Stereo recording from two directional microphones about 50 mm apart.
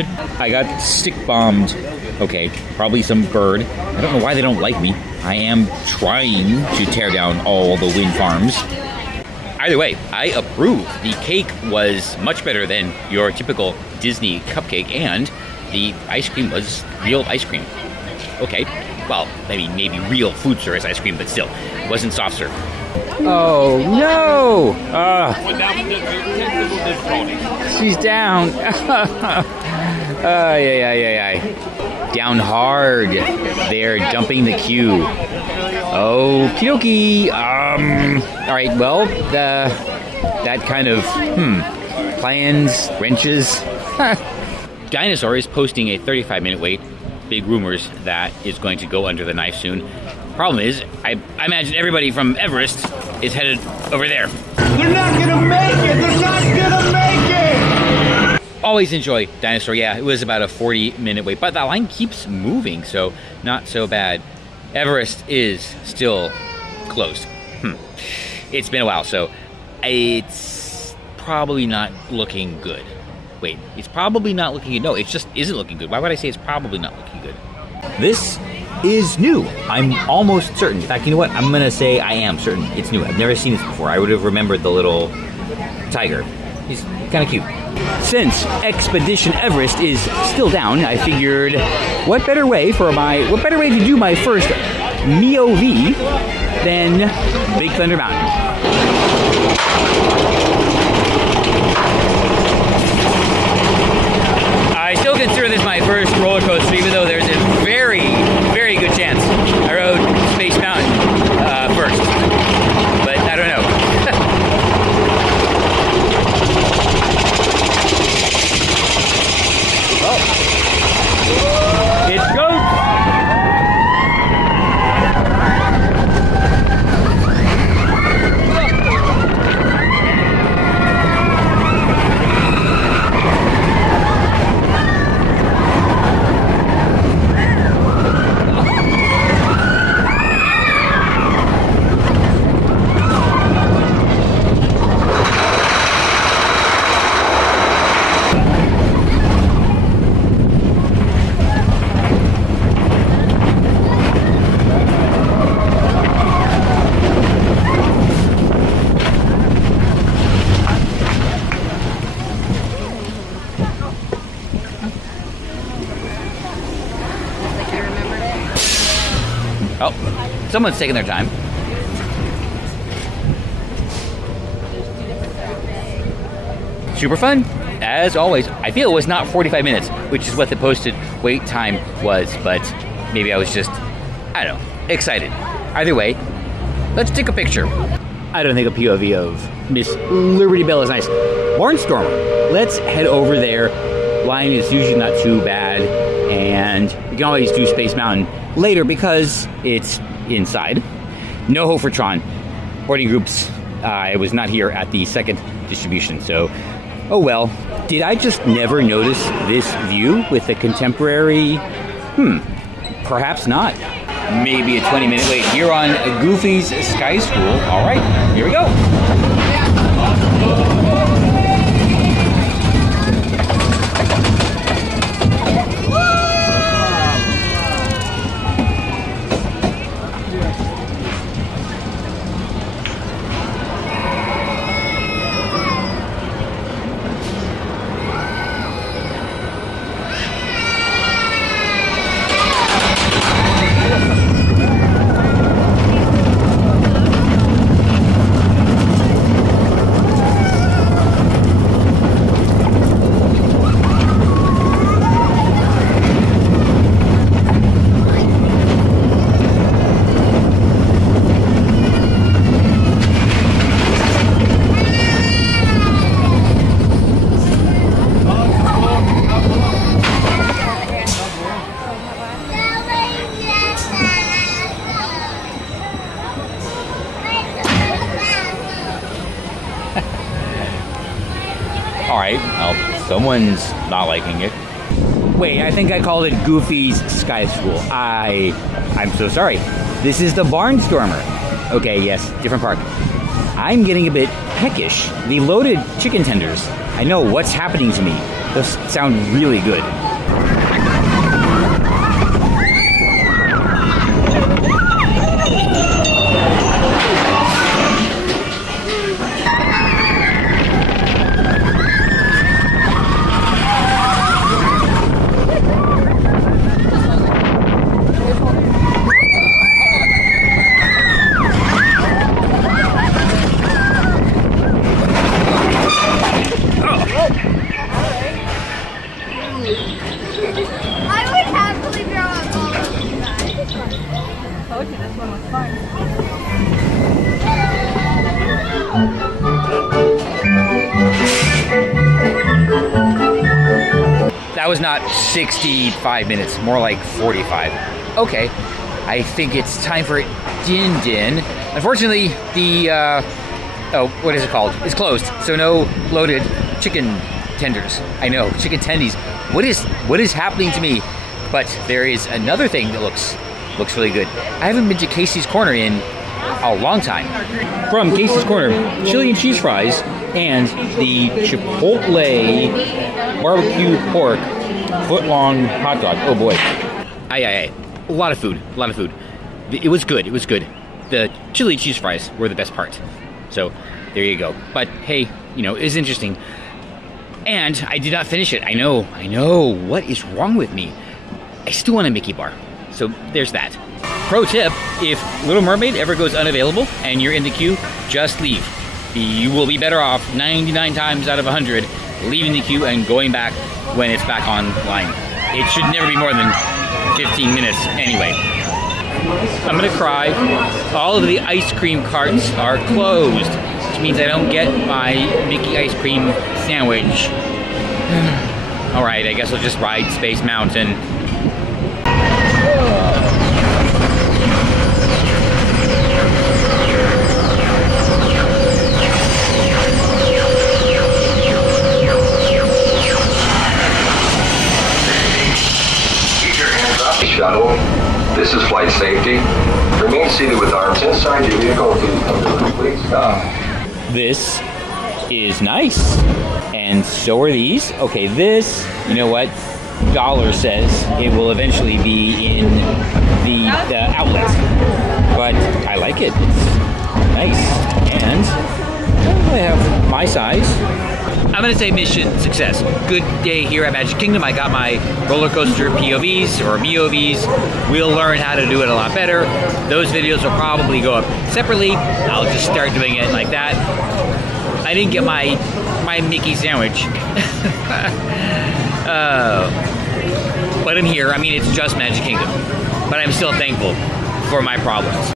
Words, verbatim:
I got stick bombed. Okay, probably some bird. I don't know why they don't like me. I am trying to tear down all the wind farms. Either way, I approve. The cake was much better than your typical Disney cupcake, and the ice cream was real ice cream. Okay, well, maybe maybe real food service ice cream, but still, it wasn't soft serve. Oh no! Uh, she's down. Oh, yeah, yeah, yeah, yeah. Down hard. They're dumping the queue. Okie dokie. Um, alright, well, the, that kind of, hmm, plans, wrenches. Dinosaur is posting a thirty-five minute wait. Big rumors that is going to go under the knife soon. Problem is, I, I imagine everybody from Everest is headed over there. They're not gonna make it! They're not gonna make it! Always enjoy Dinosaur. Yeah, it was about a forty minute wait, but that line keeps moving, so not so bad. Everest is still closed. Hmm. It's been a while, so it's probably not looking good. Wait, it's probably not looking good. No, it just isn't looking good. Why would I say it's probably not looking good? This is new. I'm almost certain. In fact, you know what? I'm gonna say I am certain it's new. I've never seen this before. I would have remembered the little tiger. He's kind of cute. Since Expedition Everest is still down, I figured, what better way for my, what better way to do my first M I O V than Big Thunder Mountain? I still consider this my first roller coaster, even though there's a very, very good chance I rode Space Mountain uh, first. But I don't know. Oh. It's goats! Oh, someone's taking their time. Super fun, as always. I feel it was not forty-five minutes, which is what the posted wait time was, but maybe I was just, I don't know, excited. Either way, let's take a picture. I don't think a P O V of Miss Liberty Bell is nice. Barnstormer, let's head over there. Line is usually not too bad, and you can always do Space Mountain later because it's inside. No hope for Tron. Boarding groups, uh, I was not here at the second distribution, so oh well. Did I just never notice this view with the contemporary? Hmm, perhaps not. Maybe a twenty minute wait here on Goofy's Sky School. All right, here we go. Alright, well, someone's not liking it. Wait, I think I called it Goofy's Sky School. I... I'm so sorry. This is the Barnstormer. Okay, yes, different park. I'm getting a bit peckish. The loaded chicken tenders. I know what's happening to me. Those sound really good. That was not sixty-five minutes, more like forty-five. Okay, I think it's time for Din Din. Unfortunately, the, uh, oh, what is it called? It's closed, so no loaded chicken tenders. I know, chicken tendies. What is, what is happening to me? But there is another thing that looks, looks really good. I haven't been to Casey's Corner in a long time. From Casey's Corner, chili and cheese fries and the Chipotle barbecue pork foot-long hot dog. Oh boy. Aye, aye, aye. A lot of food, a lot of food. It was good, it was good. The chili cheese fries were the best part. So, there you go. But, hey, you know, it's interesting. And I did not finish it. I know, I know. What is wrong with me? I still want a Mickey bar. So, there's that. Pro tip, if Little Mermaid ever goes unavailable and you're in the queue, just leave. You will be better off ninety-nine times out of one hundred leaving the queue and going back when it's back online. It should never be more than fifteen minutes anyway. I'm gonna cry. All of the ice cream carts are closed, which means I don't get my Mickey ice cream sandwich. Alright, I guess I'll just ride Space Mountain. Shuttle. This is flight safety. Remain seated with arms inside your vehicle until you come to a complete stop. This is nice. And so are these. Okay, this, you know what? Dollar says it will eventually be in the, the outlet. But I like it. It's nice. And I have my size. I'm gonna say mission success. Good day here at Magic Kingdom. I got my roller coaster P O Vs or M O Vs. We'll learn how to do it a lot better. Those videos will probably go up separately. I'll just start doing it like that. I didn't get my my Mickey sandwich. uh, but I'm here. I mean, it's just Magic Kingdom. But I'm still thankful for my problems.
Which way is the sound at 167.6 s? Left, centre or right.
Centre.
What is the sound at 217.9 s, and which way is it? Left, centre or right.
A man's voice, centre.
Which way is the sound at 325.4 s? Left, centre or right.
Centre.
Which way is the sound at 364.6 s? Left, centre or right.
Left.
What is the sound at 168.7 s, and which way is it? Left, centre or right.
Music, centre.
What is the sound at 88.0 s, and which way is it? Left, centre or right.
Speech, right.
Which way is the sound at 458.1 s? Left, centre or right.
Right.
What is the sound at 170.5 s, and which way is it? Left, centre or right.
Speech, centre.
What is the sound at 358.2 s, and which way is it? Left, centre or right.
Speech, left.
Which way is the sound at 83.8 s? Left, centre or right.
Right.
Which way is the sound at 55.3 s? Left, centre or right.
Left.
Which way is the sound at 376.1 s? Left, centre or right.
Right.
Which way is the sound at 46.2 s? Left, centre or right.
Left.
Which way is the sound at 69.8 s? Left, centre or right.
Centre.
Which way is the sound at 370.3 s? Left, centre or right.
Right.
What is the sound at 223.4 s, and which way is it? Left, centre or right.
Vehicle, left.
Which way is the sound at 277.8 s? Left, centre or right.
Left.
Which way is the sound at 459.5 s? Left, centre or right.
Right.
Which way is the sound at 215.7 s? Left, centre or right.
Left.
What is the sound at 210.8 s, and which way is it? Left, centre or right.
Speech, right.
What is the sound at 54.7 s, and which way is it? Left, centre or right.
Speech, left.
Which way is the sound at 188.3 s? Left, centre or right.
Right.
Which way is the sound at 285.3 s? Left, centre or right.
Right.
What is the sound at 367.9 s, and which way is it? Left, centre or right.
Speech, right.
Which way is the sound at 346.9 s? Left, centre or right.
Centre.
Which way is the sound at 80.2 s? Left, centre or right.
Right.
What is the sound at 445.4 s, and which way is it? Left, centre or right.
Speech, right.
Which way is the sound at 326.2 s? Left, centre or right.
Left.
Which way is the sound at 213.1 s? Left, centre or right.
Right.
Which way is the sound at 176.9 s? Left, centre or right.
Left.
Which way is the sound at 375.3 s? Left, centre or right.
Right.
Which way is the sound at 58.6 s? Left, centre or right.
Centre.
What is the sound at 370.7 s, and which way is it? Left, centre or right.
Speech, right.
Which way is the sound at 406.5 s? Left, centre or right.
Right.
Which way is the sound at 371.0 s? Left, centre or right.
Right.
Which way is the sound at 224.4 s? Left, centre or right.
Left.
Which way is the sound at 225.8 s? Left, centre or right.
Left.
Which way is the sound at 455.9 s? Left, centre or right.
Right.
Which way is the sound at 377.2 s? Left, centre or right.
Left.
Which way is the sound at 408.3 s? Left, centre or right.
Right.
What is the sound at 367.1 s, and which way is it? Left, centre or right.
Speech, centre.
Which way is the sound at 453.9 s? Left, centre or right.
Right.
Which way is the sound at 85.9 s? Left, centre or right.
Right.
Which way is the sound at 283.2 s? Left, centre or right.
Left.